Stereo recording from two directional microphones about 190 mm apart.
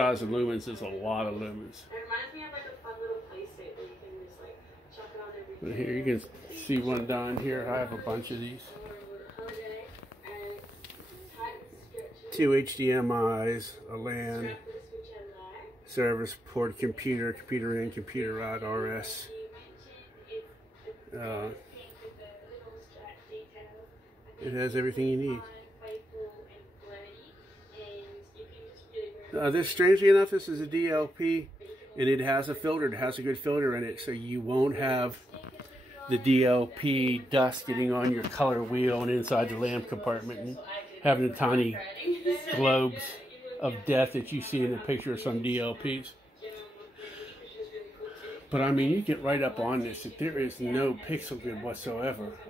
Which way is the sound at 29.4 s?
25° right (ahead or behind).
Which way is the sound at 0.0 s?
Centre (ahead or behind).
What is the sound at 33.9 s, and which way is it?
Speech, 25° right (ahead or behind).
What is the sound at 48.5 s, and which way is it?
Speech, 5° right (ahead or behind).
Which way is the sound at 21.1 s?
20° right (ahead or behind).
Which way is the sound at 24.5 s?
20° right (ahead or behind).